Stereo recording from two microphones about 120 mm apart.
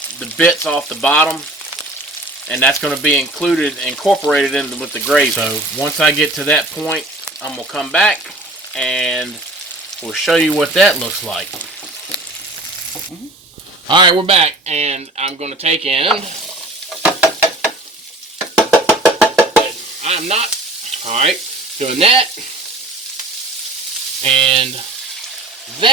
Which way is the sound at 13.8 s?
40° right (ahead or behind).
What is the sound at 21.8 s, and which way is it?
Speech, 60° right (ahead or behind).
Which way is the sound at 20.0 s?
65° right (ahead or behind).